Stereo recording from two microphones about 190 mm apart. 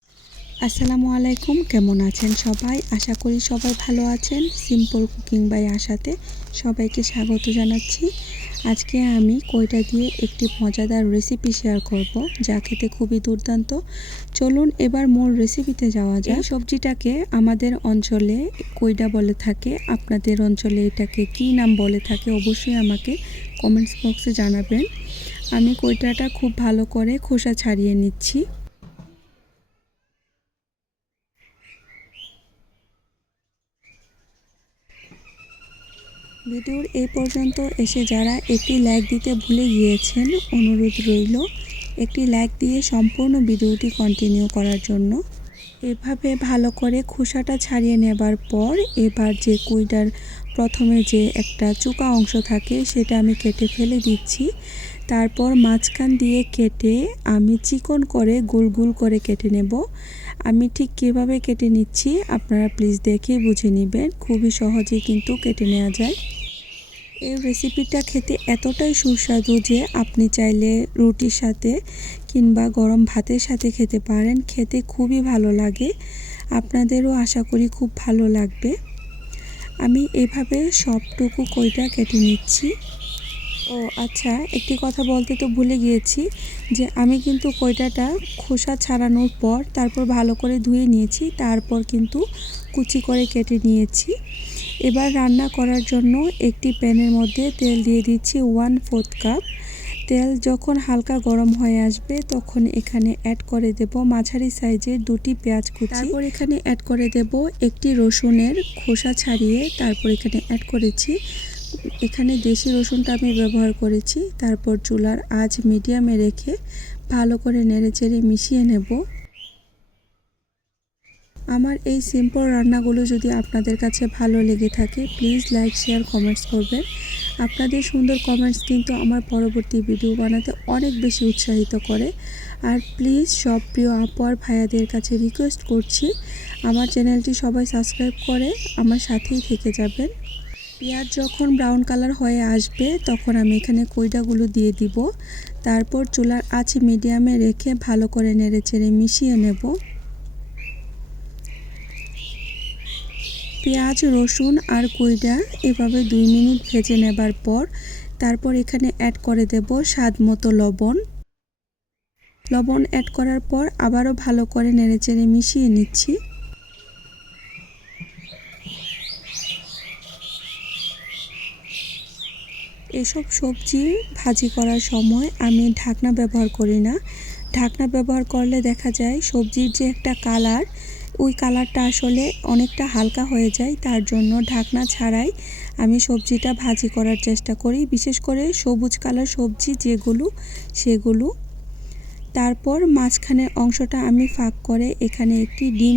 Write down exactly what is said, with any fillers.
আসসালামু আলাইকুম, কেমন আছেন সবাই? আশা করি সবাই ভালো আছেন। সিম্পল কুকিং বাই আশাতে সবাইকে স্বাগত জানাচ্ছি। আজকে আমি কইটা দিয়ে একটি মজাদার রেসিপি শেয়ার করব, যা খেতে খুবই দুর্দান্ত। চলুন এবার মূল রেসিপিতে যাওয়া যায়। এই সবজিটাকে আমাদের অঞ্চলে কইডা বলে থাকে, আপনাদের অঞ্চলে এটাকে কী নাম বলে থাকে অবশ্যই আমাকে কমেন্টস বক্সে জানাবেন। আমি কইটাটা খুব ভালো করে খোসা ছাড়িয়ে নিচ্ছি। ভিডিওর এই পর্যন্ত এসে যারা একটি লাইক দিতে ভুলে গিয়েছেন, অনুরোধ রইল একটি লাইক দিয়ে সম্পূর্ণ ভিডিওটি কন্টিনিউ করার জন্য। এভাবে ভালো করে খোসাটা ছাড়িয়ে নেবার পর এবার যে কইটার প্রথমে যে একটা চোকা অংশ থাকে সেটা আমি কেটে ফেলে দিচ্ছি। তারপর মাঝখান দিয়ে কেটে আমি চিকন করে গোল গোল করে কেটে নেব। আমি ঠিক কীভাবে কেটে নিচ্ছি আপনারা প্লিজ দেখেই বুঝে নেবেন, খুবই সহজেই কিন্তু কেটে নেওয়া যায়। এই রেসিপিটা খেতে এতটাই সুস্বাদু যে আপনি চাইলে রুটির সাথে কিংবা গরম ভাতের সাথে খেতে পারেন। খেতে খুবই ভালো লাগে, আপনাদেরও আশা করি খুব ভালো লাগবে। আমি এভাবে সবটুকু কইটা কেটে নিচ্ছি। ও আচ্ছা, একটি কথা বলতে তো ভুলে গিয়েছি যে আমি কিন্তু কইটাটা খোসা ছাড়ানোর পর তারপর ভালো করে ধুয়ে নিয়েছি, তারপর কিন্তু কুচি করে কেটে নিয়েছি। এবার রান্না করার জন্য একটি প্যানের মধ্যে তেল দিয়ে দিচ্ছি ওয়ান ফোর্থ কাপ। তেল যখন হালকা গরম হয়ে আসবে তখন এখানে অ্যাড করে দেব মাঝারি সাইজের দুটি পেঁয়াজ কুচি। তারপর এখানে অ্যাড করে দেব একটি রসুনের খোসা ছাড়িয়ে, তারপর এখানে অ্যাড করেছি। এখানে দেশি রসুনটা আমি ব্যবহার করেছি। তারপর চুলার আঁচ মিডিয়ামে রেখে ভালো করে নেড়েচেড়ে মিশিয়ে নেব। আমার এই সিম্পল রান্নাগুলো যদি আপনাদের কাছে ভালো লেগে থাকে প্লিজ লাইক শেয়ার কমেন্টস করবেন। আপনাদের সুন্দর কমেন্টস কিন্তু আমার পরবর্তী ভিডিও বানাতে অনেক বেশি উৎসাহিত করে। আর প্লিজ সব প্রিয় আপু আর ভাইয়াদের কাছে রিকোয়েস্ট করছি আমার চ্যানেলটি সবাই সাবস্ক্রাইব করে আমার সাথেই থেকে যাবেন। পেঁয়াজ যখন ব্রাউন কালার হয়ে আসবে তখন আমি এখানে কইডাগুলো দিয়ে দিব। তারপর চুলার আঁচ মিডিয়ামে রেখে ভালো করে নেড়েচেড়ে মিশিয়ে নেব। পেঁয়াজ, রসুন আর কইডা এভাবে দুই মিনিট ভেজে নেবার পর তারপর এখানে অ্যাড করে দেব স্বাদ মতো লবণ। লবণ অ্যাড করার পর আবারও ভালো করে নেড়েচেড়ে মিশিয়ে নিচ্ছি। এসব সবজি ভাজি করার সময় আমি ঢাকনা ব্যবহার করি না। ঢাকনা ব্যবহার করলে দেখা যায় সবজির যে একটা কালার, ওই কালারটা আসলে অনেকটা হালকা হয়ে যায়। তার জন্য ঢাকনা ছাড়াই আমি সবজিটা ভাজি করার চেষ্টা করি, বিশেষ করে সবুজ কালার সবজি যেগুলো সেগুলো। তারপর মাঝখানের অংশটা আমি ফাঁক করে এখানে একটি ডিম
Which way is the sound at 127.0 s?
45° left (ahead or behind).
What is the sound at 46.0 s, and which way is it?
Speech, 60° left (ahead or behind).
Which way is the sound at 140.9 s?
55° left (ahead or behind).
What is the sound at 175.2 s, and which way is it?
Speech, 50° left (ahead or behind).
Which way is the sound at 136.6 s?
55° left (ahead or behind).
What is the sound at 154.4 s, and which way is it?
Speech, 55° left (ahead or behind).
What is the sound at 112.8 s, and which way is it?
Speech, 60° left (ahead or behind).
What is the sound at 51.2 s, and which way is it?
Speech, 55° left (ahead or behind).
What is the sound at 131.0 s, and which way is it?
Speech, 40° left (ahead or behind).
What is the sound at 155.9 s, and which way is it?
Speech, 65° left (ahead or behind).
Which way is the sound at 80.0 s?
30° left (ahead or behind).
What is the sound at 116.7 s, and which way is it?
Speech, 45° left (ahead or behind).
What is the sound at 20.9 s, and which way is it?
Speech, 35° left (ahead or behind).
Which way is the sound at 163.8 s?
40° left (ahead or behind).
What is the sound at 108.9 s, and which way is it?
Speech, 45° left (ahead or behind).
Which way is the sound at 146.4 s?
50° left (ahead or behind).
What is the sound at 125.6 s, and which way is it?
Speech, 55° left (ahead or behind).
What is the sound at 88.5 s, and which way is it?
Speech, 30° left (ahead or behind).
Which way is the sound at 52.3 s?
30° left (ahead or behind).